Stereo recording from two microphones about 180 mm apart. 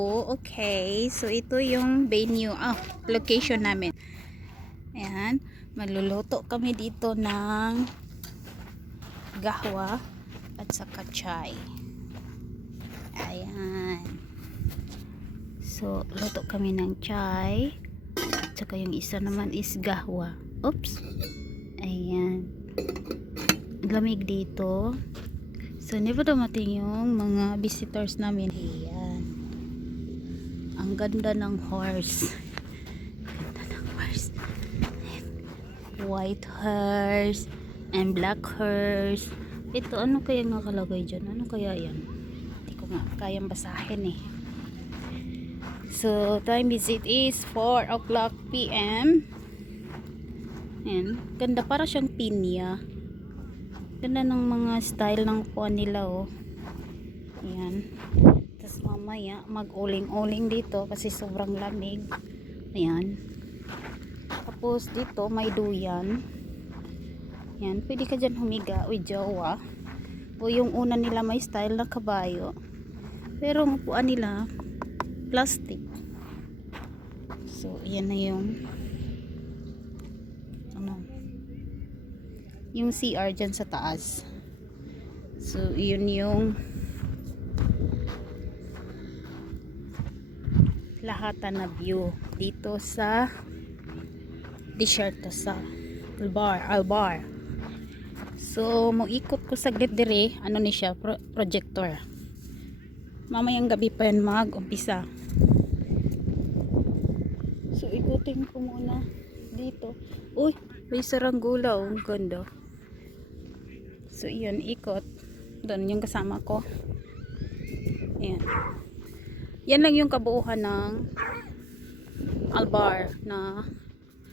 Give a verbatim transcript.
Okay, so ito yung venue, oh, location namin. Ayan, magluluto kami dito ng gahwa at saka chai. Ayan. So, luto kami ng chai at saka yung isa naman is gahwa. Oops. Ayan. Lamig dito. So, never dumating yung mga visitors namin. Ayan. Ang ganda ng horse. Ganda ng horse. White horse and black horse. Ito, ano kaya nakalagay dyan? Ano kaya yan? Hindi ko nga kayang basahin eh. So, time visit is four o'clock p m Ayan. Ganda, para siyang pinya. Ganda ng mga style ng puan nila, oh. Ayan. Tapos mamaya, mag-uling-uling dito kasi sobrang lamig. Ayan. Tapos dito, may duyan. Ayan. Pwede ka dyan humiga with jowa. O yung una nila may style na kabayo. Pero ang puan nila, plastic. So, ayan na yung ano, yung C R dyan sa taas. So, yun yung lahatan na view dito sa Desierto sa Albar, Albar. So, muikot ko saglit dire, ano ni siya, pro projector. Mamayang gabi pa yan mag-umpisa. So, ikutin ko muna dito. Uy, may saranggola, oh, ang ganda. So, yun, ikot. Doon yung kasama ko. Ayan. Yan lang yung kabuuhan ng Albar na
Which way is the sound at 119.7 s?
15° left (ahead or behind).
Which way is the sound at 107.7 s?
40° left (ahead or behind).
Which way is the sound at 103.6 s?
25° left (ahead or behind).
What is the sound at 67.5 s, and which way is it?
A woman's voice, 10° left (ahead or behind).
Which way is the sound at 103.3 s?
30° left (ahead or behind).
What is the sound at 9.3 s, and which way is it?
Speech, 5° right (ahead or behind).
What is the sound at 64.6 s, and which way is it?
A woman's voice, 20° left (ahead or behind).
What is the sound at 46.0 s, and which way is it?
Speech, 15° left (ahead or behind).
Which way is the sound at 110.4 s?
45° left (ahead or behind).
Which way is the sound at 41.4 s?
5° left (ahead or behind).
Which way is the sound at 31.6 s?
10° left (ahead or behind).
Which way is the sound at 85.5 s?
20° left (ahead or behind).